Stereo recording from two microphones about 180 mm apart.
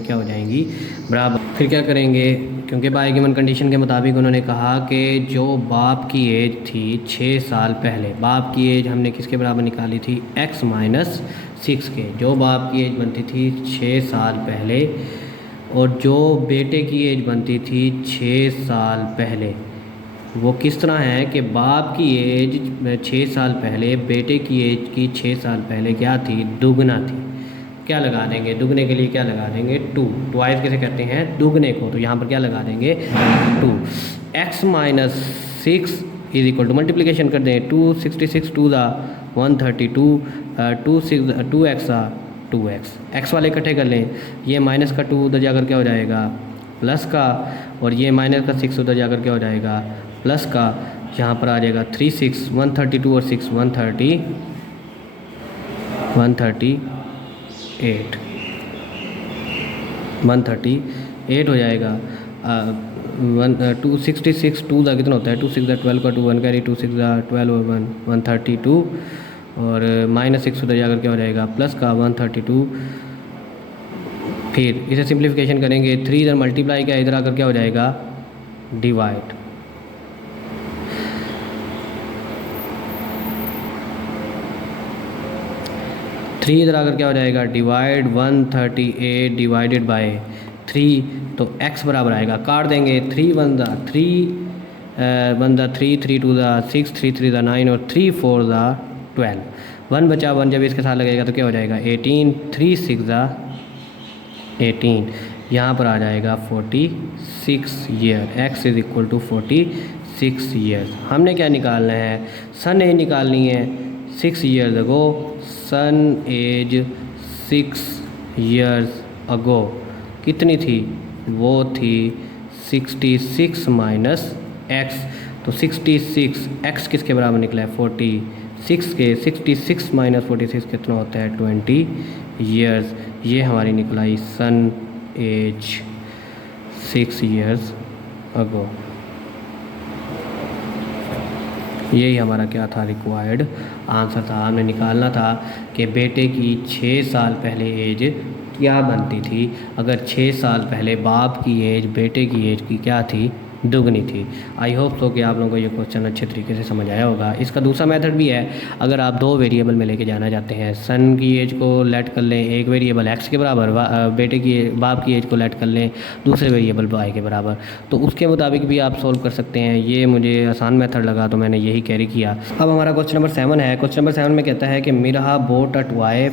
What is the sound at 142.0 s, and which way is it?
Speech, 60° left (ahead or behind).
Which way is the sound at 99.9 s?
60° left (ahead or behind).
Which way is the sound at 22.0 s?
60° left (ahead or behind).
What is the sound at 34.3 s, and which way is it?
A man's voice, 60° left (ahead or behind).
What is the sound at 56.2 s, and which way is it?
A man's voice, 60° left (ahead or behind).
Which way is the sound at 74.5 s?
60° left (ahead or behind).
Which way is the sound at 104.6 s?
60° left (ahead or behind).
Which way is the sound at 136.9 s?
60° left (ahead or behind).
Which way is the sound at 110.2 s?
60° left (ahead or behind).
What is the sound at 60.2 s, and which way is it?
A man's voice, 60° left (ahead or behind).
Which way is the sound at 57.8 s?
60° left (ahead or behind).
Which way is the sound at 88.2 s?
60° left (ahead or behind).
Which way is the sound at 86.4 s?
60° left (ahead or behind).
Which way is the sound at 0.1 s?
65° left (ahead or behind).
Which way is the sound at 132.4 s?
65° left (ahead or behind).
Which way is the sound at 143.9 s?
55° left (ahead or behind).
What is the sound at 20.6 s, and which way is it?
A man's voice, 60° left (ahead or behind).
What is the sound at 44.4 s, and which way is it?
A man's voice, 60° left (ahead or behind).